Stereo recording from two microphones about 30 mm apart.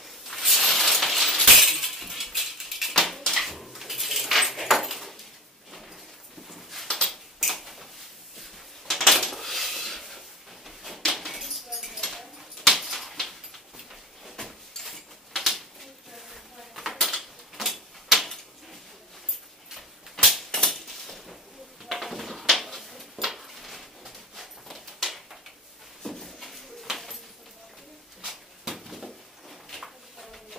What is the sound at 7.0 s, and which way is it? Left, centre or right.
Tick-tock, centre.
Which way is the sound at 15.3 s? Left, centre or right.
Centre.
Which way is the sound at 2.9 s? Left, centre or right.
Centre.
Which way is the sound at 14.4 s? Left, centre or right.
Centre.